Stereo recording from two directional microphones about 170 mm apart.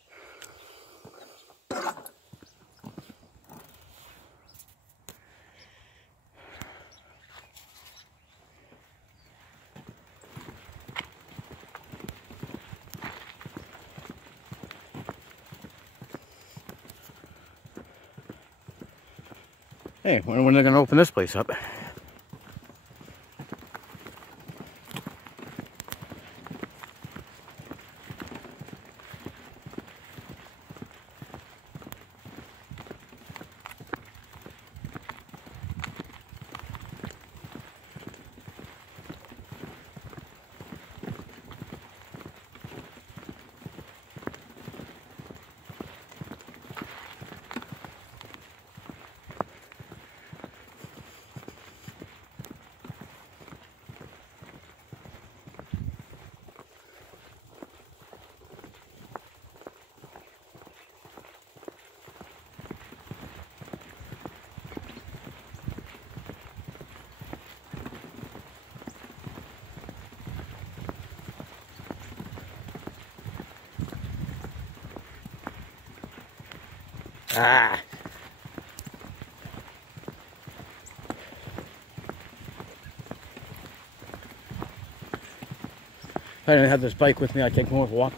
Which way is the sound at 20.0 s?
40° left (ahead or behind).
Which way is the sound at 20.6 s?
20° left (ahead or behind).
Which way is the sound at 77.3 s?
20° left (ahead or behind).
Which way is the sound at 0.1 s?
10° right (ahead or behind).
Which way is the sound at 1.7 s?
15° left (ahead or behind).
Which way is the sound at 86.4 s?
30° left (ahead or behind).